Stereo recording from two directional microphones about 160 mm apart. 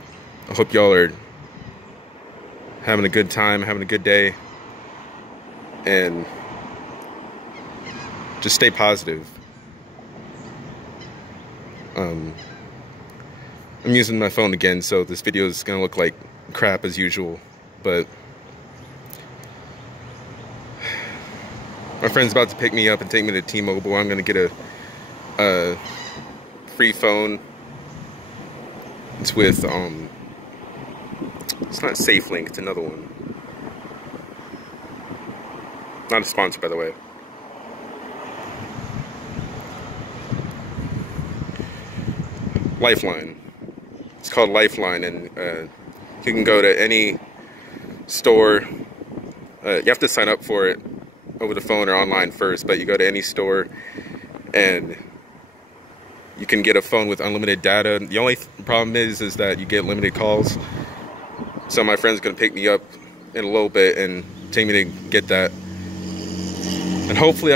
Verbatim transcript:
I hope y'all are having a good time, having a good day, and just stay positive. Um, I'm using my phone again, so this video is gonna look like crap as usual, but my friend's about to pick me up and take me to T-Mobile. I'm gonna get a, a free phone. It's with, um, it's not SafeLink, it's another one. Not a sponsor, by the way. Lifeline. It's called Lifeline, and uh, you can go to any store. Uh, you have to sign up for it over the phone or online first, but you go to any store and you can get a phone with unlimited data. The only th problem is is that you get limited calls. So my friend's gonna pick me up in a little bit and take me to get that, and hopefully I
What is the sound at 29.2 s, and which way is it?
Speech, 25° left (ahead or behind).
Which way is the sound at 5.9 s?
20° left (ahead or behind).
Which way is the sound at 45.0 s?
20° left (ahead or behind).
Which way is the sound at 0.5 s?
25° left (ahead or behind).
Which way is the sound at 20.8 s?
20° left (ahead or behind).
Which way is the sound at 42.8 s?
20° left (ahead or behind).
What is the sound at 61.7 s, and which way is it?
Speech, 20° left (ahead or behind).